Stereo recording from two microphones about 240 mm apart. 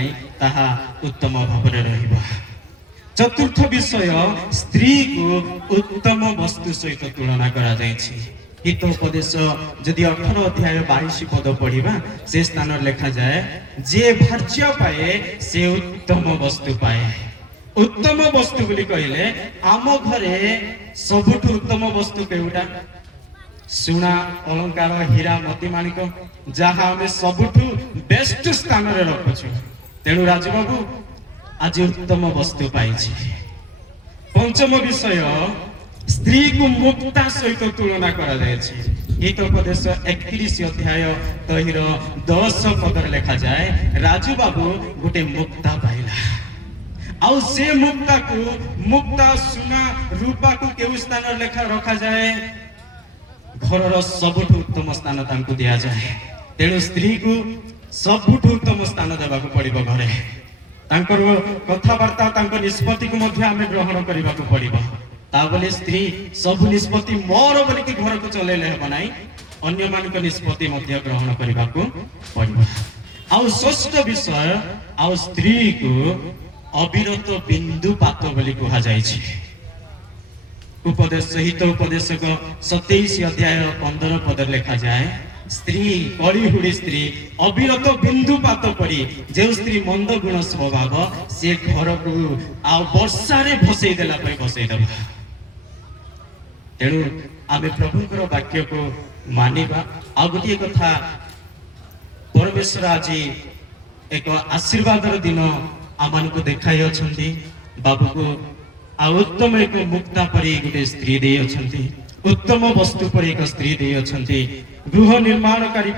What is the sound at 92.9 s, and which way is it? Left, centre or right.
Speech, right.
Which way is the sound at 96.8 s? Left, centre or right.
Right.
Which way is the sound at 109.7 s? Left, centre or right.
Right.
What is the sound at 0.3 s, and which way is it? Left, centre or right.
A man's voice, right.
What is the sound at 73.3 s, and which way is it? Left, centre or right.
A man's voice, right.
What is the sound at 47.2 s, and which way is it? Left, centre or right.
A man's voice, right.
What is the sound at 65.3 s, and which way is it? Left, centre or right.
A man's voice, right.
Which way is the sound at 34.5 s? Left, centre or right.
Right.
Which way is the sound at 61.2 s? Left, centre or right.
Right.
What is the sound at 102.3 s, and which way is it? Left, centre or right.
A man's voice, right.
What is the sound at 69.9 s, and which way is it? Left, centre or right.
A man's voice, right.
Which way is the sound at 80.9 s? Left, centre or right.
Right.